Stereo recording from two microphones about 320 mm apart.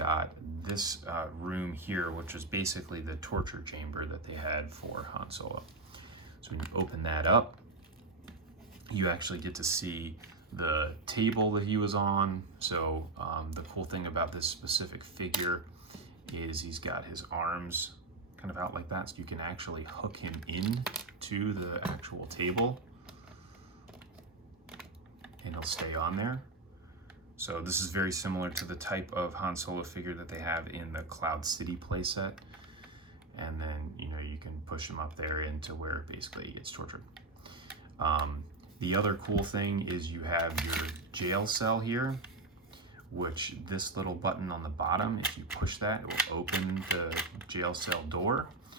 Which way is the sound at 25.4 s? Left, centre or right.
Centre.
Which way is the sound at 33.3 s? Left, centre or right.
Centre.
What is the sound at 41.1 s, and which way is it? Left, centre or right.
Speech, centre.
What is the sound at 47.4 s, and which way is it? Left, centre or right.
Speech, centre.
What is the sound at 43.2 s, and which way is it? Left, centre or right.
Speech, centre.